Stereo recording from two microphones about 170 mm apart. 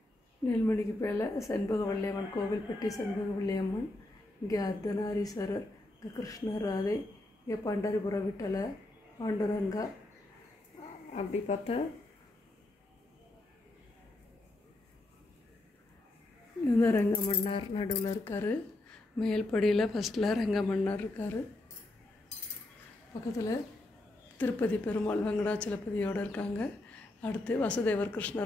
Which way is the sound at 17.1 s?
30° left (ahead or behind).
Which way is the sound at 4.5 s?
20° left (ahead or behind).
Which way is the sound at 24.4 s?
10° left (ahead or behind).